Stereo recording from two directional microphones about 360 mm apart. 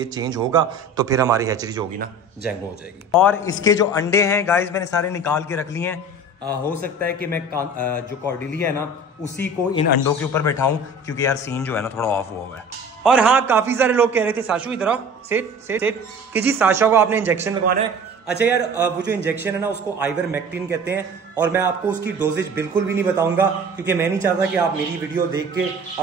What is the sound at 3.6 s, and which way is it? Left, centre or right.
A man's voice, centre.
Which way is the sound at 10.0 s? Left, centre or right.
Centre.